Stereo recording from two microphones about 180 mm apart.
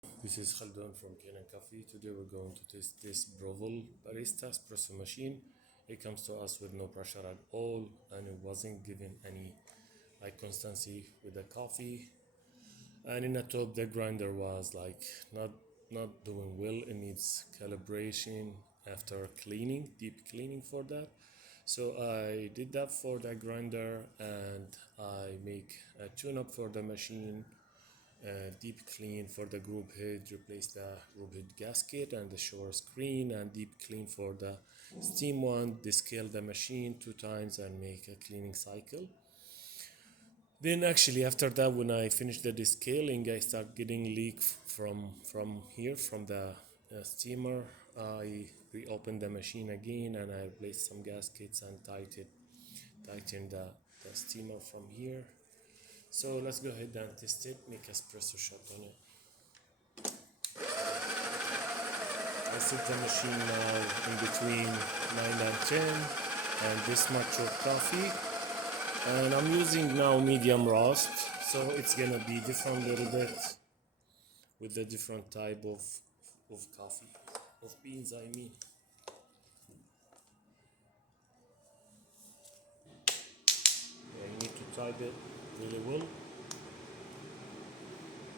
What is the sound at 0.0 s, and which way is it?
Speech, 35° right (ahead or behind).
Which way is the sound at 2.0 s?
40° right (ahead or behind).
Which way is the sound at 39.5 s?
60° right (ahead or behind).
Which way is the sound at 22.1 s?
55° right (ahead or behind).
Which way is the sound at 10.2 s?
60° right (ahead or behind).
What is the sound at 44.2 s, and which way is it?
Speech, 60° right (ahead or behind).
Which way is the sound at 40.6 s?
55° right (ahead or behind).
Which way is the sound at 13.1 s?
55° right (ahead or behind).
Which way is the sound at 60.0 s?
10° right (ahead or behind).